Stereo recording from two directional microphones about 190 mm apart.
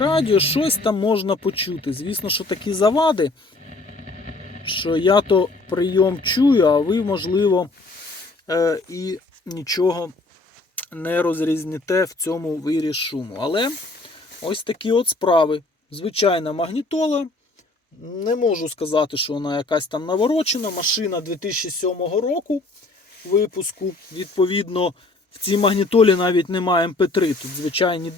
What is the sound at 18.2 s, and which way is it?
Speech, 40° left (ahead or behind).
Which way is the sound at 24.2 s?
30° left (ahead or behind).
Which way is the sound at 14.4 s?
25° left (ahead or behind).